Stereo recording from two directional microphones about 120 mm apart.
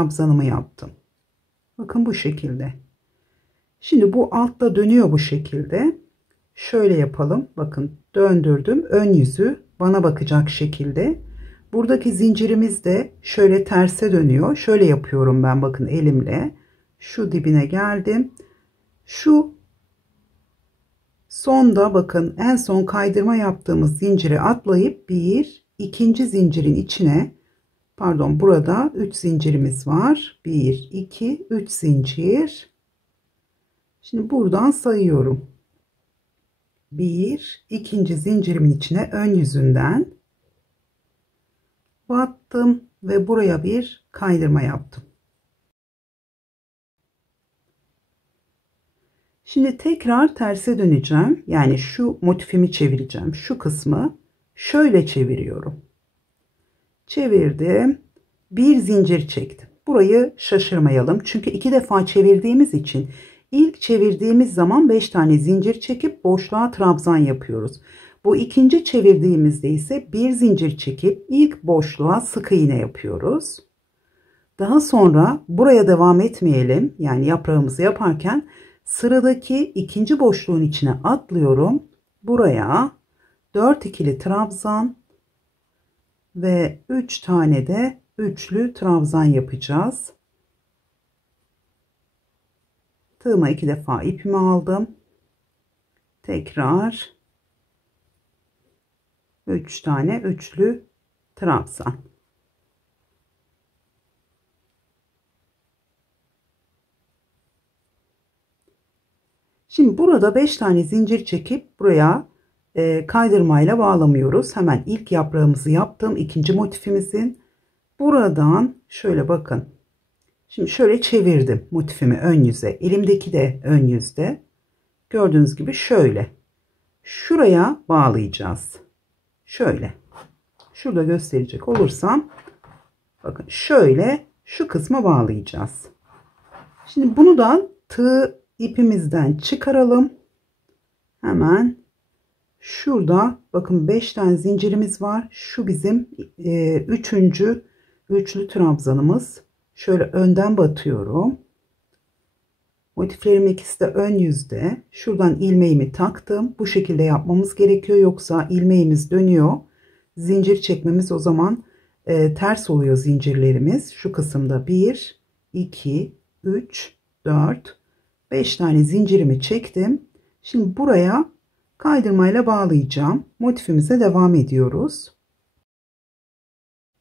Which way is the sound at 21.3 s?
25° right (ahead or behind).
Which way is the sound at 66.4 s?
25° right (ahead or behind).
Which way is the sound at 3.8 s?
25° right (ahead or behind).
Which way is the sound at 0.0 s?
25° right (ahead or behind).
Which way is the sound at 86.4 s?
25° right (ahead or behind).